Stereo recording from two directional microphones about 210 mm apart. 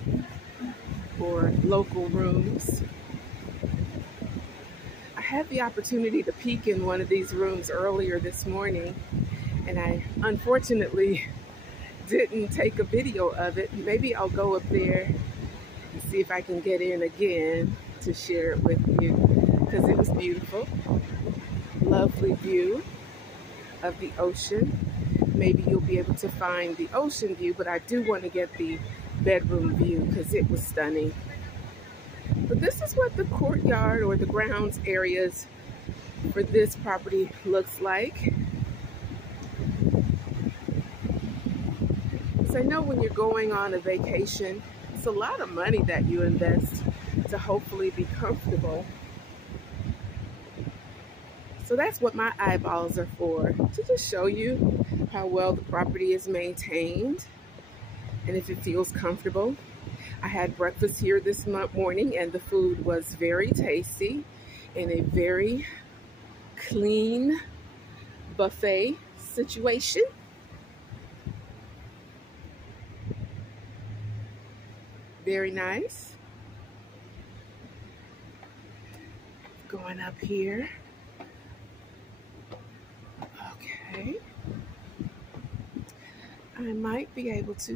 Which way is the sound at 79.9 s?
5° right (ahead or behind).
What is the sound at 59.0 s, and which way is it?
Speech, 10° right (ahead or behind).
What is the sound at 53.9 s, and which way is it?
Speech, 10° right (ahead or behind).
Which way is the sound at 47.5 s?
10° left (ahead or behind).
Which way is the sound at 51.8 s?
5° right (ahead or behind).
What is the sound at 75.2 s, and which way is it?
Speech, centre (ahead or behind).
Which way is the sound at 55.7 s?
5° right (ahead or behind).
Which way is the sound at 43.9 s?
10° right (ahead or behind).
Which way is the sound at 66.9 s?
15° right (ahead or behind).